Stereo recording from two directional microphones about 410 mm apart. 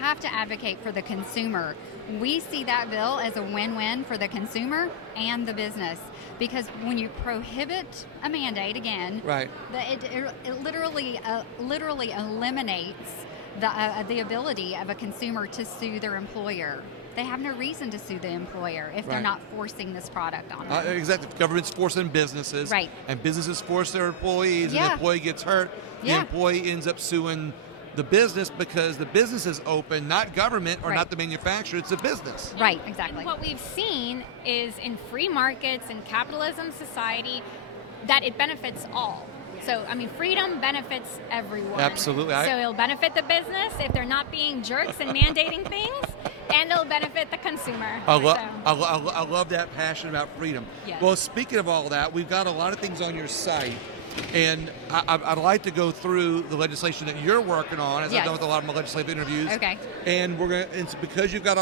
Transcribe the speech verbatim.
have to advocate for the consumer. We see that bill as a win-win for the consumer and the business, because when you prohibit a mandate again, right, it, it, it literally uh, literally eliminates the uh, the ability of a consumer to sue their employer. They have no reason to sue the employer if right. they're not forcing this product on them. Uh, exactly. Government's forcing businesses. Right. And businesses force their employees, yeah. and the employee gets hurt. Yeah. The employee ends up suing the business because the business is open, not government or right. not the manufacturer, it's the business. Right, exactly. And what we've seen is in free markets and capitalism society that it benefits all. So, I mean, freedom benefits everyone. Absolutely. So it'll benefit the business if they're not being jerks and mandating things, and it'll benefit the consumer. I, lo- so. I, lo- I love that passion about freedom. Yes. Well, speaking of all that, we've got a lot of things on your site, and I, I'd like to go through the legislation that you're working on, as yes. I've done with a lot of my legislative interviews. Okay. And we're gonna. It's because you've got a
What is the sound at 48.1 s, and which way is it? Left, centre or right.
A man's voice, right.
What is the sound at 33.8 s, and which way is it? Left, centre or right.
A woman's voice, left.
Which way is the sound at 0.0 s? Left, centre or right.
Left.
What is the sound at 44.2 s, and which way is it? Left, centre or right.
A woman's voice, left.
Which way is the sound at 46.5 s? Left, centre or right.
Left.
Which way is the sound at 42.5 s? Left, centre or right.
Left.